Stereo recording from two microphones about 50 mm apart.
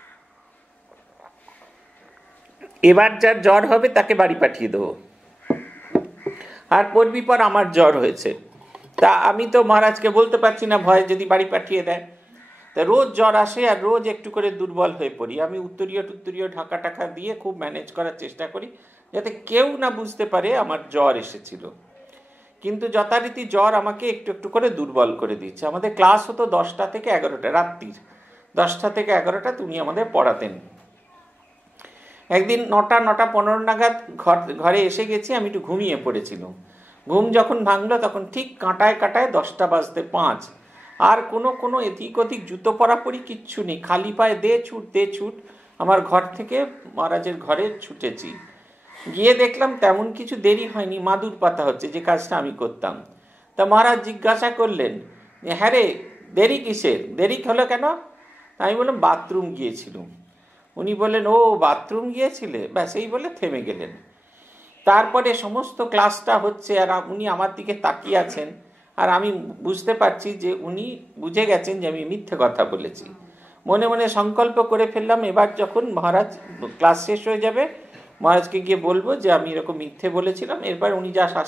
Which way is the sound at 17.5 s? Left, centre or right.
Right.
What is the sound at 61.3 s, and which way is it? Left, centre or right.
Speech, right.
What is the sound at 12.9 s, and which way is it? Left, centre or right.
Speech, right.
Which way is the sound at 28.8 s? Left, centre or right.
Right.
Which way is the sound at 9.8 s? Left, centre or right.
Right.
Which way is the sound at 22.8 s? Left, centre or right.
Right.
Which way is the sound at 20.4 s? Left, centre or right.
Right.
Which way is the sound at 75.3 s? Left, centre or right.
Right.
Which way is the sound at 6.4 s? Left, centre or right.
Centre.